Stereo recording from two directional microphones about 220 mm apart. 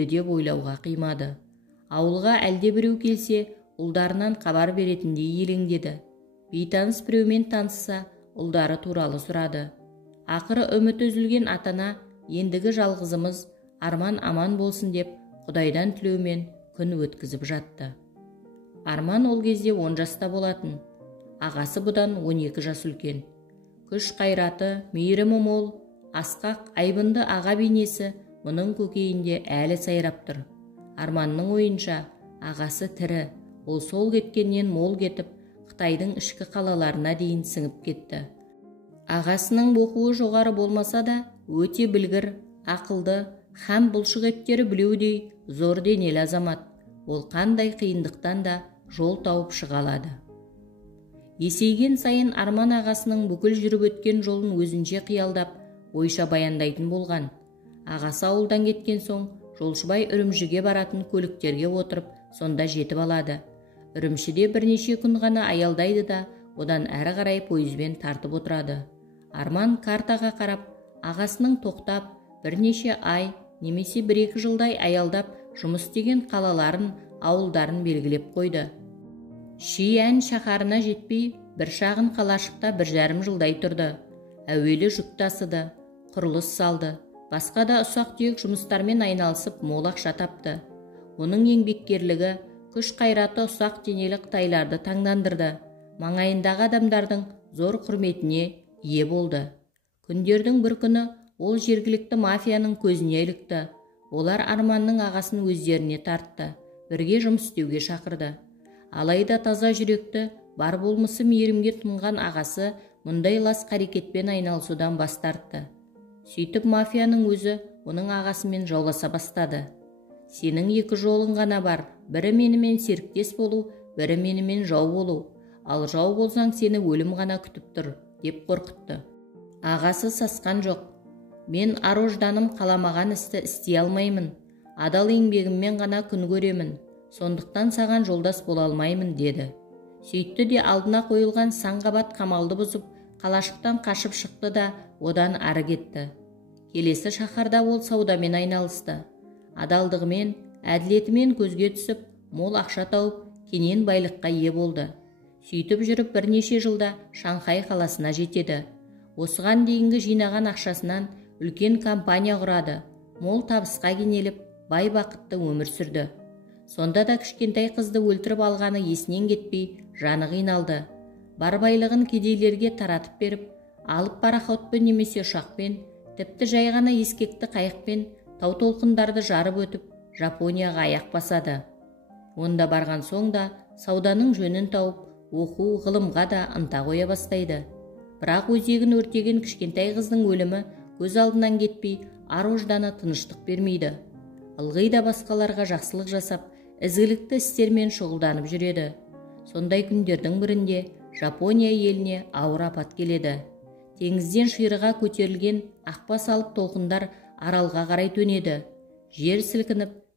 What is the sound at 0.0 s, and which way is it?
A woman's voice, 50° left (ahead or behind).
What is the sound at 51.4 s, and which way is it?
A woman's voice, 45° left (ahead or behind).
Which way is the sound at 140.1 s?
50° left (ahead or behind).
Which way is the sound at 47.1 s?
50° left (ahead or behind).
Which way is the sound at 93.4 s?
50° left (ahead or behind).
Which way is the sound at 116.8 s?
45° left (ahead or behind).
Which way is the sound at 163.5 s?
50° left (ahead or behind).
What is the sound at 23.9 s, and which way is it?
A woman's voice, 50° left (ahead or behind).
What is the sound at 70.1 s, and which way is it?
A woman's voice, 45° left (ahead or behind).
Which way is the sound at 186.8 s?
50° left (ahead or behind).